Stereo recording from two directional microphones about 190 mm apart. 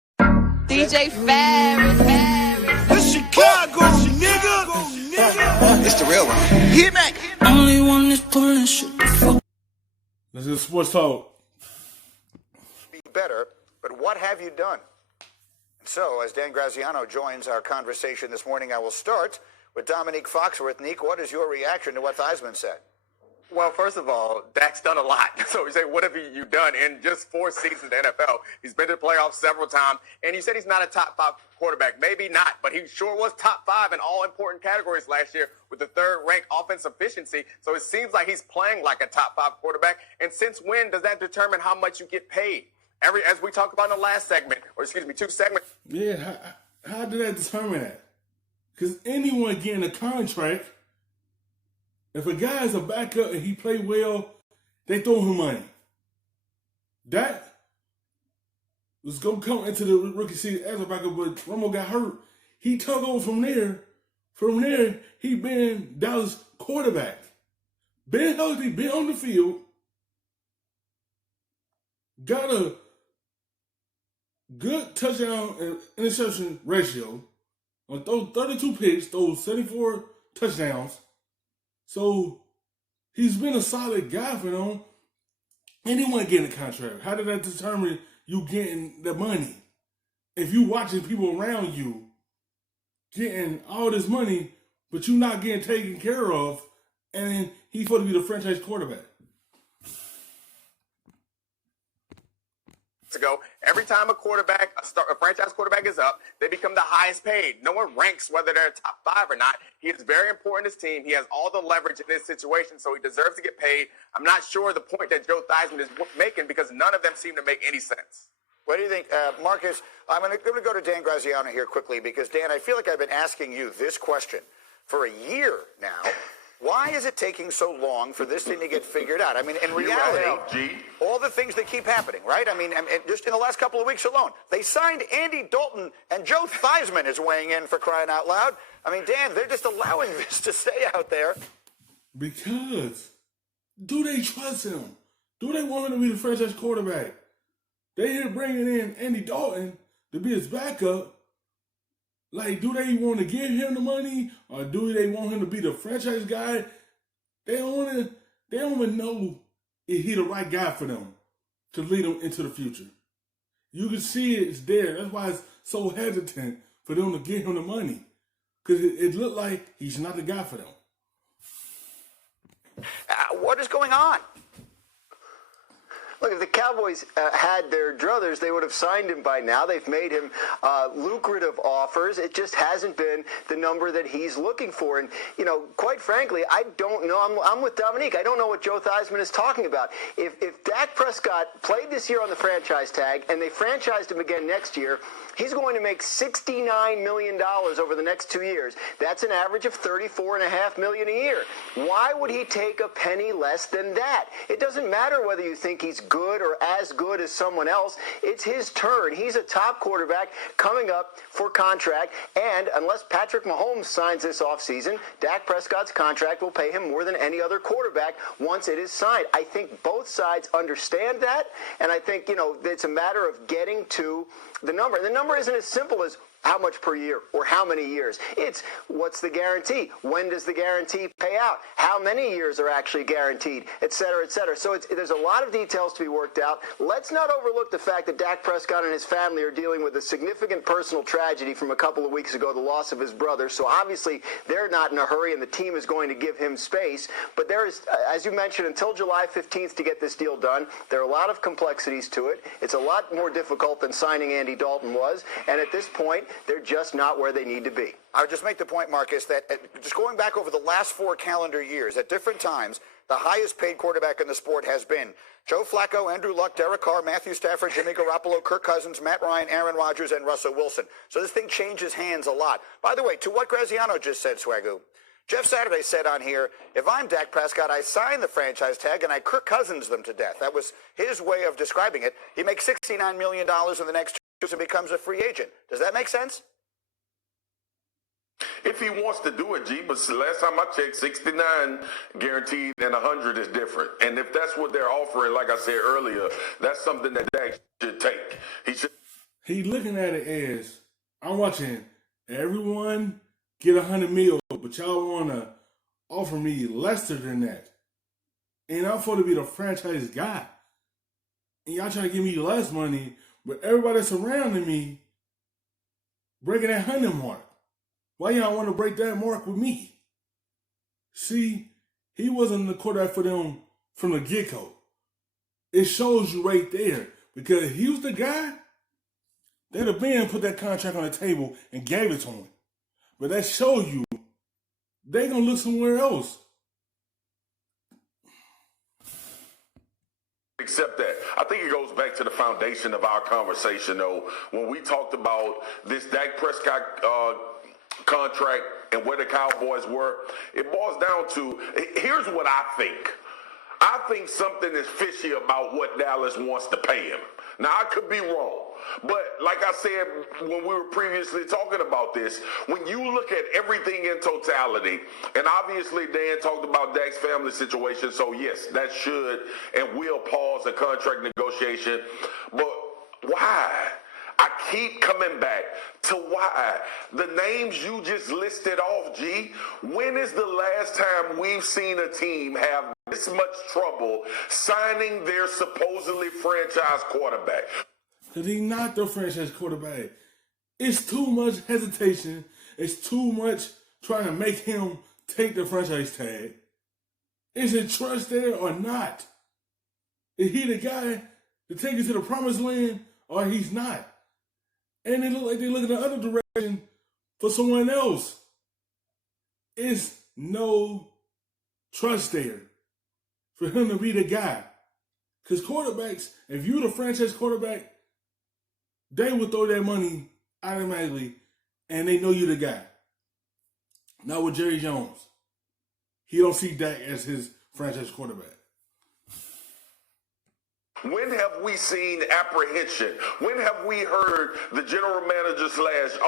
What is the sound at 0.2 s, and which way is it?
Music, centre (ahead or behind).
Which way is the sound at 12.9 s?
45° left (ahead or behind).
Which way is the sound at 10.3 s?
5° left (ahead or behind).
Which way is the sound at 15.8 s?
45° left (ahead or behind).